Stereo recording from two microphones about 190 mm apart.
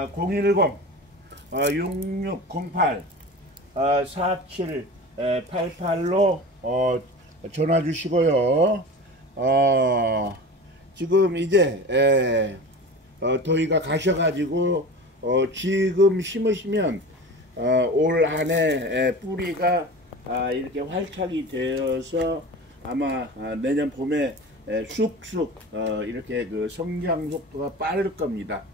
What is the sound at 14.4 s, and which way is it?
Speech, 75° right (ahead or behind).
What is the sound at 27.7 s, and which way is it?
A man's voice, 55° right (ahead or behind).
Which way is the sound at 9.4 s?
80° right.